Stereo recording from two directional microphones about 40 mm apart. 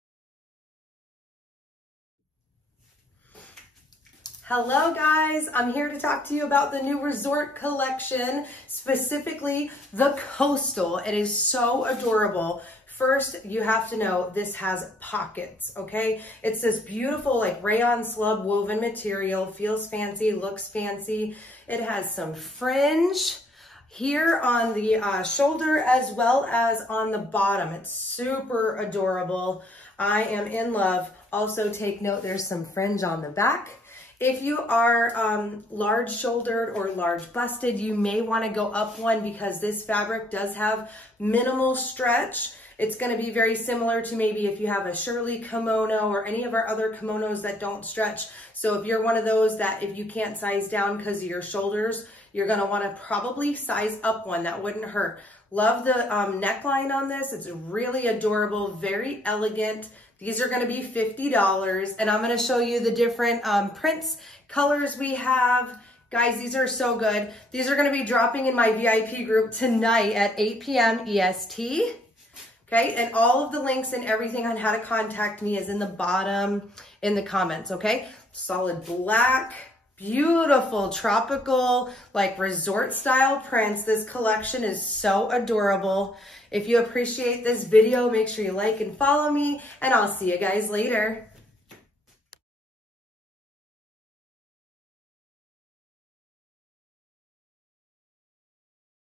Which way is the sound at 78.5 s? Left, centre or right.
Left.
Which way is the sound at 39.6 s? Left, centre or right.
Left.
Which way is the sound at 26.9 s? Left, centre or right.
Left.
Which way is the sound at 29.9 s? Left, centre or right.
Left.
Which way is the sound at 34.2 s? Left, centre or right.
Left.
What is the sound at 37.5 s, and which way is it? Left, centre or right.
A woman's voice, left.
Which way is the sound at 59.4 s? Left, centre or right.
Left.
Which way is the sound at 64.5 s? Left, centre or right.
Left.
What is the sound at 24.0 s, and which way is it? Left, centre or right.
A woman's voice, left.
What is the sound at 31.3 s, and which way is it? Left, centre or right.
Speech, left.